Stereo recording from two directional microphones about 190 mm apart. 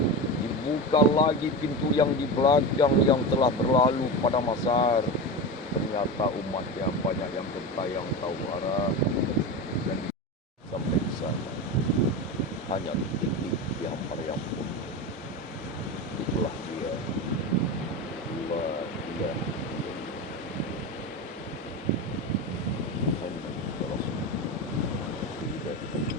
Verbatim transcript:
Dibuka lagi pintu yang di belakang yang telah berlalu pada masa. Ternyata umatnya banyak yang bertayang tahu arah dan sampai di sana hanya titik yang paling pun. Itulah dia. Allah dia.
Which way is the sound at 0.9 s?
20° left (ahead or behind).